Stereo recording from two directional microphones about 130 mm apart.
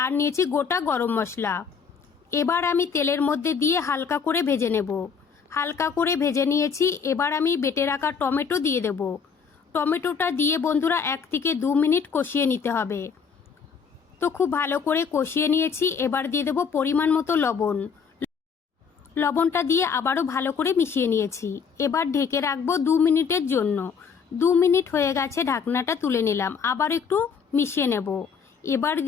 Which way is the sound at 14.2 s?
20° left (ahead or behind).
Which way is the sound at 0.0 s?
20° left (ahead or behind).